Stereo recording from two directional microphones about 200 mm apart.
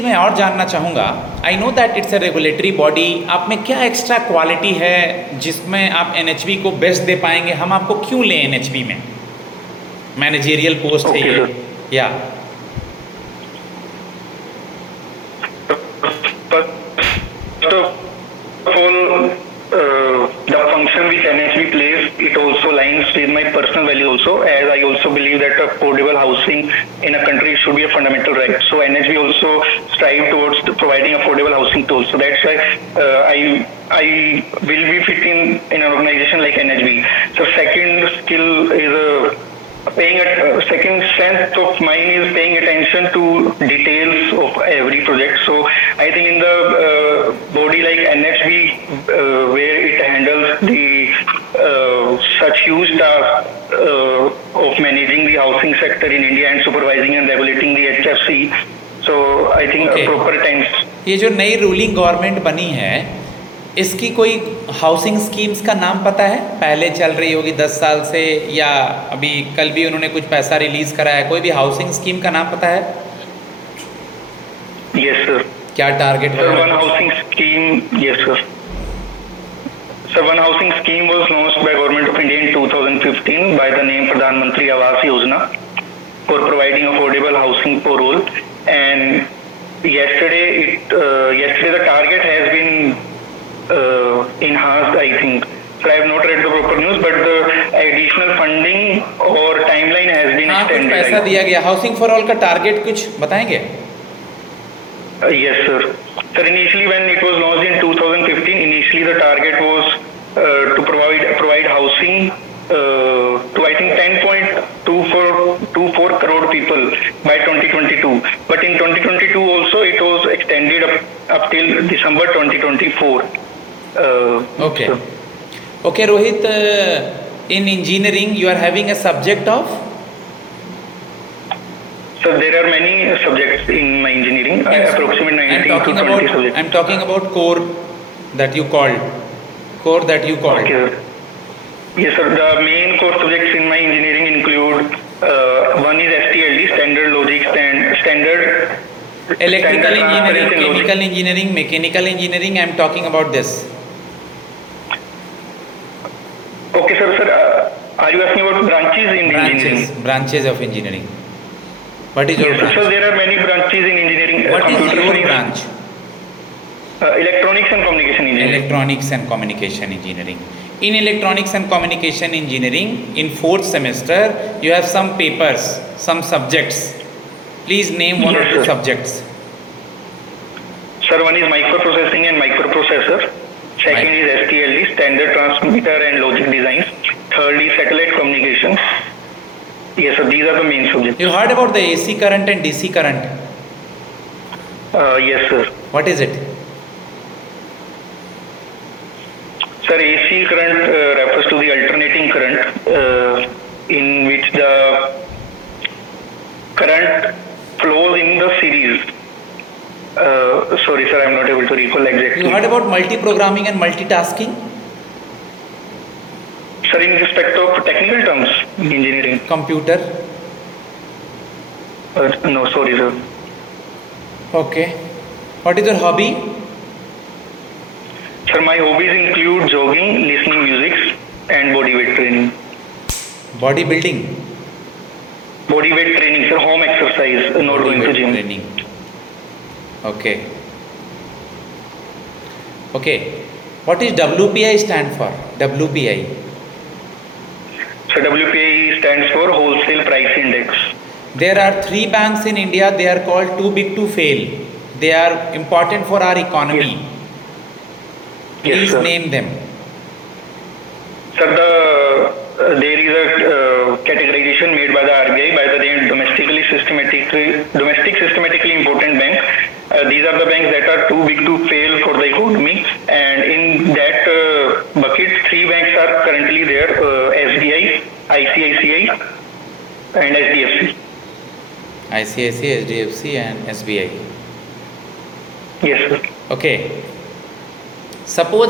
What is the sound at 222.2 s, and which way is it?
Speech, 65° right (ahead or behind).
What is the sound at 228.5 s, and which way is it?
Speech, 65° right (ahead or behind).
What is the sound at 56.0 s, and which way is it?
Speech, 65° right (ahead or behind).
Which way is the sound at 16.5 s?
70° right (ahead or behind).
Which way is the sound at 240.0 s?
Centre (ahead or behind).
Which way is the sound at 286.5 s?
Centre (ahead or behind).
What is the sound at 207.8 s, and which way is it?
Radio, 65° right (ahead or behind).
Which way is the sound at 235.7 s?
65° right (ahead or behind).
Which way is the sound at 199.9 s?
65° right (ahead or behind).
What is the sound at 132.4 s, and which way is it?
A man's voice, 65° right (ahead or behind).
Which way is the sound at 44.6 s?
65° right (ahead or behind).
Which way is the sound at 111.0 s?
65° right (ahead or behind).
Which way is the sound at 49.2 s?
65° right (ahead or behind).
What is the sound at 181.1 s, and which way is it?
A man's voice, 65° right (ahead or behind).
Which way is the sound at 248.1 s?
65° right (ahead or behind).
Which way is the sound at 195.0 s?
65° right (ahead or behind).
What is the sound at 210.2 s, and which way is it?
Radio, 65° right (ahead or behind).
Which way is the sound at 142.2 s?
65° right (ahead or behind).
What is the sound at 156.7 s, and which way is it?
Speech, 65° right (ahead or behind).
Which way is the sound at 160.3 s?
5° left (ahead or behind).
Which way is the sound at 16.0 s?
65° right (ahead or behind).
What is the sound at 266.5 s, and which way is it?
A man's voice, 65° right (ahead or behind).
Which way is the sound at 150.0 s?
70° right (ahead or behind).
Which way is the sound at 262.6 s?
65° right (ahead or behind).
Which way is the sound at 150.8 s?
Centre (ahead or behind).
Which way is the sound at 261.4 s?
65° right (ahead or behind).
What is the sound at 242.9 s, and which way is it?
A man's voice, centre (ahead or behind).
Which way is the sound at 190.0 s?
65° right (ahead or behind).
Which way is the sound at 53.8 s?
65° right (ahead or behind).